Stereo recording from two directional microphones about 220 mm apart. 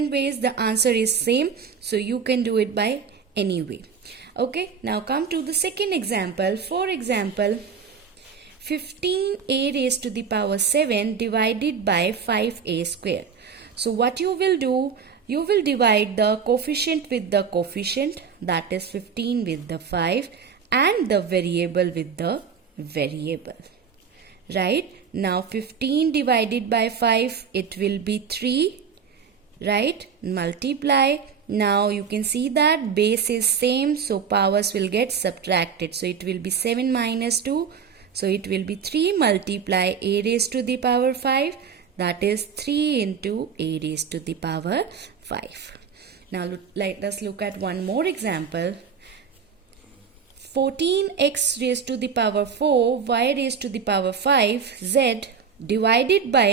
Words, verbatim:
ways the answer is same, so you can do it by any way. Okay, now come to the second example. For example, fifteen a raised to the power seven divided by five a square. So what you will do, you will divide the coefficient with the coefficient, that is fifteen with the five, and the variable with the variable. Right? Now fifteen divided by five, it will be three. Right? Multiply. Now you can see that base is same, so powers will get subtracted. So it will be seven minus two. So it will be three multiply a raised to the power five. That is three into a raised to the power five. Now let us look at one more example. fourteen x raised to the power four, y raised to the power five, z divided by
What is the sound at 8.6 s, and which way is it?
A woman's voice, 50° right (ahead or behind).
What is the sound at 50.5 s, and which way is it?
A woman's voice, 50° right (ahead or behind).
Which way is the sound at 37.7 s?
45° right (ahead or behind).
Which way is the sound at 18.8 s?
45° right (ahead or behind).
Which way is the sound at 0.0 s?
50° right (ahead or behind).